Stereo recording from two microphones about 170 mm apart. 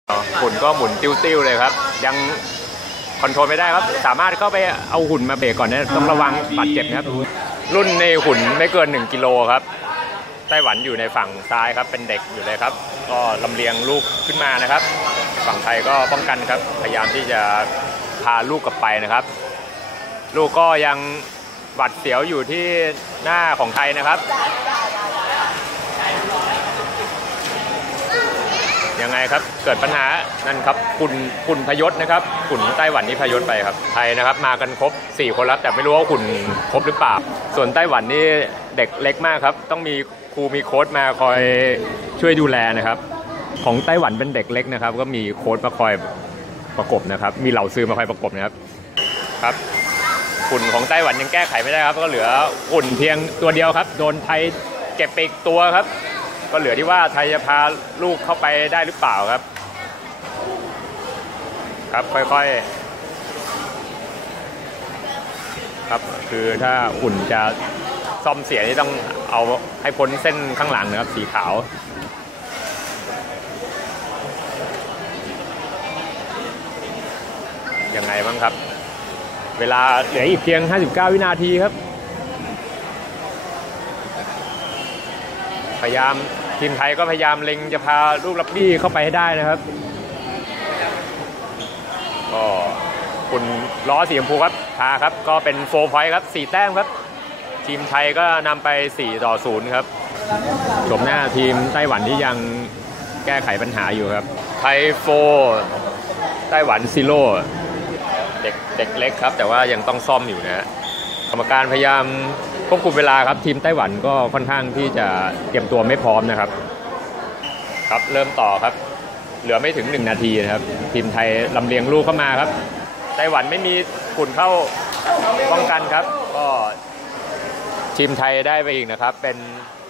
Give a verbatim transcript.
หุ่นก็หมุนติ้วๆเลยครับยังคอนโทรลไม่ได้ครับสามารถเข้าไปเอาหุ่นมาเบรกก่อนนะต้องระวังบาดเจ็บนะครับรุ่นในหุ่นไม่เกินหนึ่งกิโลครับไต้หวันอยู่ในฝั่งซ้ายครับเป็นเด็กอยู่เลยครับก็ลำเลียงลูกขึ้นมานะครับฝั่งไทยก็ป้องกันครับพยายามที่จะพาลูกกลับไปนะครับลูกก็ยังหวัดเสียวอยู่ที่หน้าของไทยนะครับยังไงครับเกิดปัญหานั่นครับฝุ่นฝุ่นพยศนะครับฝุ่นไต้หวันนี่พยศไปครับไทยนะครับมากันครบสี่คนแล้วแต่ไม่รู้ว่าฝุ่นครบหรือเปล่าส่วนไต้หวันนี่เด็กเล็กมากครับต้องมีครูมีโค้ชมาคอยช่วยดูแลนะครับของไต้หวันเป็นเด็กเล็กนะครับก็มีโค้ชมาคอยประกบนะครับมีเหล่าซื้อมาคอยประกบนะครับครับฝุ่นของไต้หวันยังแก้ไขไม่ได้ครับก็เหลือฝุ่นเพียงตัวเดียวครับโดนไทยเก็บไปอีกตัวครับก็เหลือที่ว่าไทยจะพาลูกเข้าไปได้หรือเปล่าครับครับค่อยๆครับคือถ้าอุ่นจะซ่อมเสียนี่ต้องเอาให้พ้นเส้นข้างหลังนะครับสีขาวยังไงบ้างครับเวลาเหลืออีกเพียงห้าสิบเก้าวินาทีครับพยายามทีมไทยก็พยายามเล็งจะพาลูกลับบี้เข้าไปให้ได้นะครับก็คุณล้อสีชมพูครับพาครับก็เป็นโฟร์พอยต์ครับสี่แต้มครับทีมไทยก็นำไปสี่ต่อศูนย์ครับชมหน้าทีมไต้หวันที่ยังแก้ไขปัญหาอยู่ครับไทยโฟร์ไต้หวันซีโร่เด็กเด็กเล็กครับแต่ว่ายังต้องซ่อมอยู่นะกรรมการพยายามควบคุมเวลาครับทีมไต้หวันก็ค่อนข้างที่จะเตรียมตัวไม่พร้อมนะครับครับเริ่มต่อครับเหลือไม่ถึงหนึ่งนาทีนะครับทีมไทยลำเลียงลูกเข้ามาครับไต้หวันไม่มีฝุ่นเข้าป้องกันครับก็ทีมไทยได้ไปอีกนะครับเป็น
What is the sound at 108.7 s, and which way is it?
A man's voice, 5° left (ahead or behind).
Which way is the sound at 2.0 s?
15° left (ahead or behind).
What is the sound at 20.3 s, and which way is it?
Speech, 5° left (ahead or behind).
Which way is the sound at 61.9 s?
15° left (ahead or behind).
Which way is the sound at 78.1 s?
10° left (ahead or behind).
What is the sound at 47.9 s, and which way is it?
Speech, 5° right (ahead or behind).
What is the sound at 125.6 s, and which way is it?
Speech, 15° left (ahead or behind).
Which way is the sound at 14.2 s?
Centre (ahead or behind).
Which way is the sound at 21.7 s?
10° left (ahead or behind).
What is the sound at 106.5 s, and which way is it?
Speech, 15° right (ahead or behind).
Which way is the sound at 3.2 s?
5° left (ahead or behind).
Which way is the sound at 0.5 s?
Centre (ahead or behind).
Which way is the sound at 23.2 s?
5° left (ahead or behind).